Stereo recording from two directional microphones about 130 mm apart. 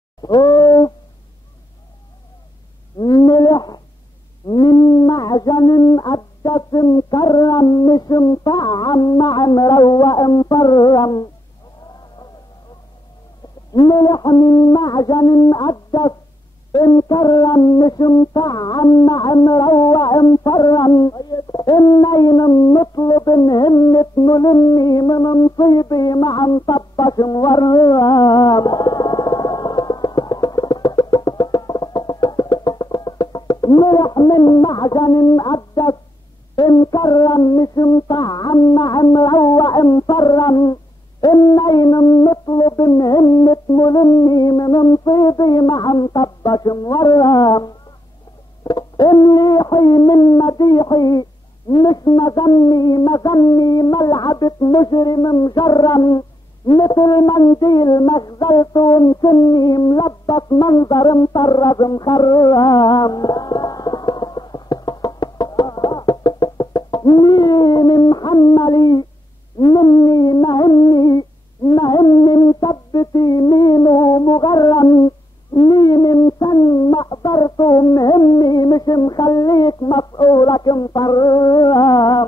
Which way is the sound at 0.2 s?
30° left (ahead or behind).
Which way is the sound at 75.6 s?
30° left (ahead or behind).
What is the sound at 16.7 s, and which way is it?
Music, 30° left (ahead or behind).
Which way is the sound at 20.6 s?
30° left (ahead or behind).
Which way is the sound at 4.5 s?
30° left (ahead or behind).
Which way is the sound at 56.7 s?
30° left (ahead or behind).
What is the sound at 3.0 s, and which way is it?
Wild animals, 30° left (ahead or behind).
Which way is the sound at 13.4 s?
30° left (ahead or behind).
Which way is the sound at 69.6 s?
30° left (ahead or behind).